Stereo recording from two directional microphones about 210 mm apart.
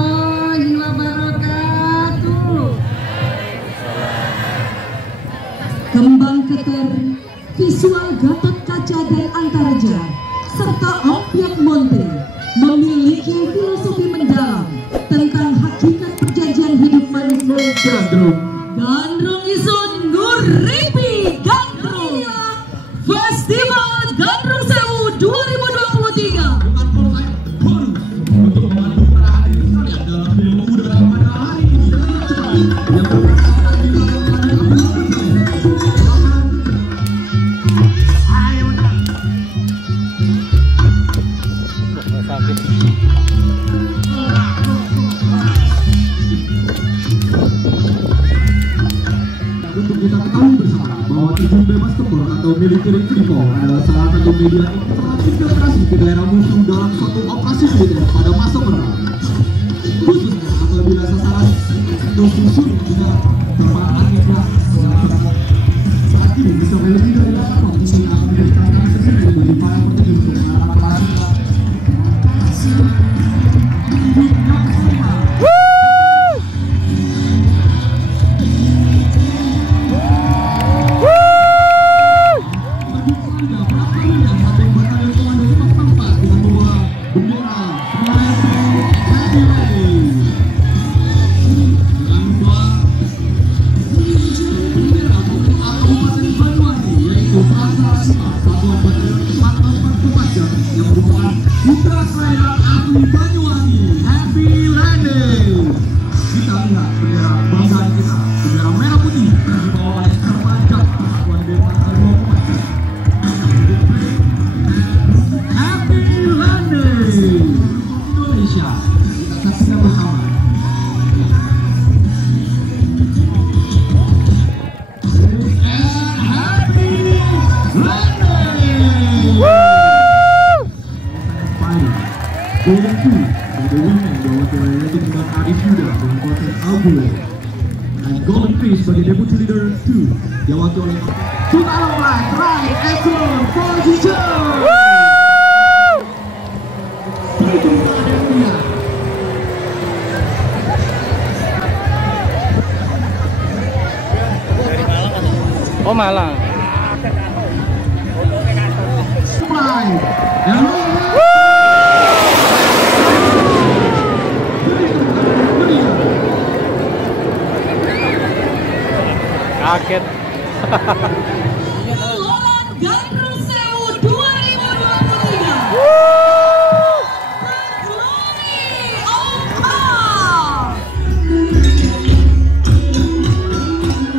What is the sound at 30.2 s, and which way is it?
Music, 15° left (ahead or behind).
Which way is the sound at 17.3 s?
Centre (ahead or behind).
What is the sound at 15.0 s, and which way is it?
Music, 15° left (ahead or behind).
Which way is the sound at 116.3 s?
10° left (ahead or behind).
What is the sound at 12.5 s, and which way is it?
Music, 15° left (ahead or behind).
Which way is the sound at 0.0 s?
25° left (ahead or behind).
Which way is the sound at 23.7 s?
10° left (ahead or behind).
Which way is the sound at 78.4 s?
25° left (ahead or behind).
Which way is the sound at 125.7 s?
25° left (ahead or behind).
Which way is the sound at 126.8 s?
5° left (ahead or behind).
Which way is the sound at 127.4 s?
25° left (ahead or behind).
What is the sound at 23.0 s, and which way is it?
Speech, 10° left (ahead or behind).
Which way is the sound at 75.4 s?
20° right (ahead or behind).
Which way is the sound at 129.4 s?
10° right (ahead or behind).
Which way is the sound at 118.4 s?
25° left (ahead or behind).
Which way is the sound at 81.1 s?
10° right (ahead or behind).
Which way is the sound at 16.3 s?
15° left (ahead or behind).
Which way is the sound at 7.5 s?
15° left (ahead or behind).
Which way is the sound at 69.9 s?
40° left (ahead or behind).